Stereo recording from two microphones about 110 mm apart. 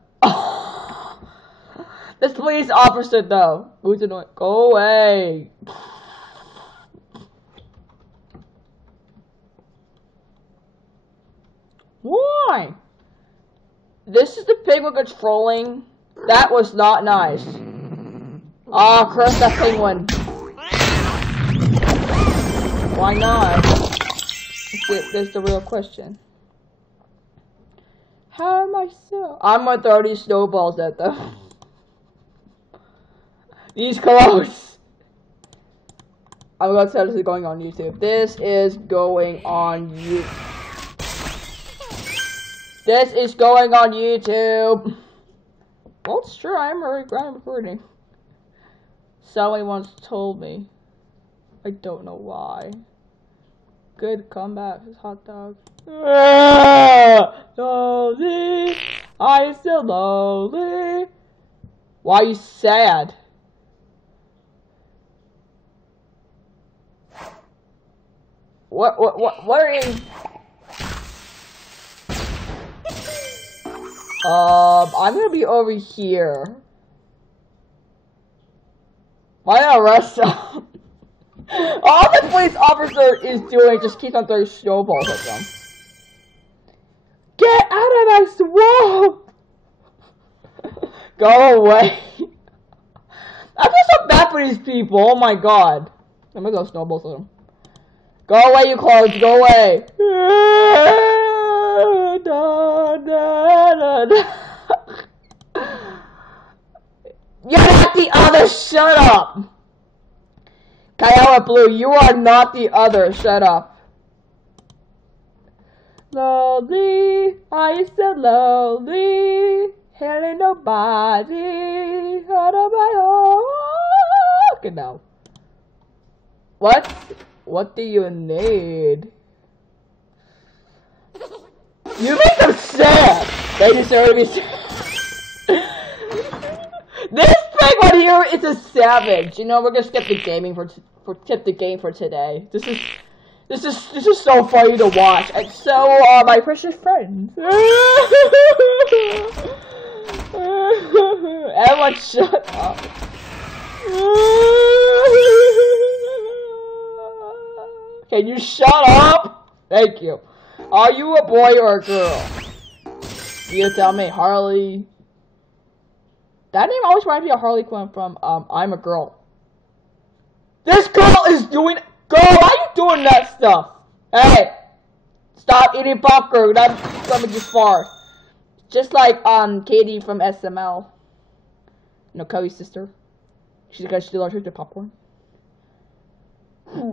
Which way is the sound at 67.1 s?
Centre (ahead or behind).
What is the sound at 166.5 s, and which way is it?
A woman's voice, 40° right (ahead or behind).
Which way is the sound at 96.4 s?
35° right (ahead or behind).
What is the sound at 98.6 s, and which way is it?
Speech, 35° right (ahead or behind).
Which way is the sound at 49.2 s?
45° right (ahead or behind).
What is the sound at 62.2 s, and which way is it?
A woman's voice, 45° right (ahead or behind).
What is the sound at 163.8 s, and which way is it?
Speech, 30° right (ahead or behind).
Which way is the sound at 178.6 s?
40° right (ahead or behind).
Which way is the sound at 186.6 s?
45° right (ahead or behind).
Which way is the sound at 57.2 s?
45° right (ahead or behind).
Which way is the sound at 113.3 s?
30° right (ahead or behind).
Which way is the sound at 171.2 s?
35° right (ahead or behind).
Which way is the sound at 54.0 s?
45° right (ahead or behind).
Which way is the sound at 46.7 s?
45° right (ahead or behind).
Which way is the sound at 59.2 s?
45° right (ahead or behind).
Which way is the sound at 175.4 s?
45° right (ahead or behind).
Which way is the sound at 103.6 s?
45° right (ahead or behind).